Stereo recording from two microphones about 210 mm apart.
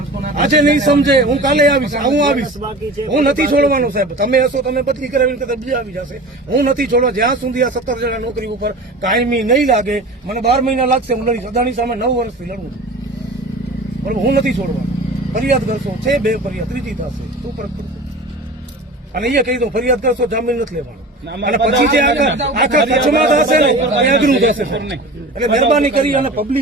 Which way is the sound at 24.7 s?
55° right (ahead or behind).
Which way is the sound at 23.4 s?
45° right (ahead or behind).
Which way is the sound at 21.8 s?
60° right (ahead or behind).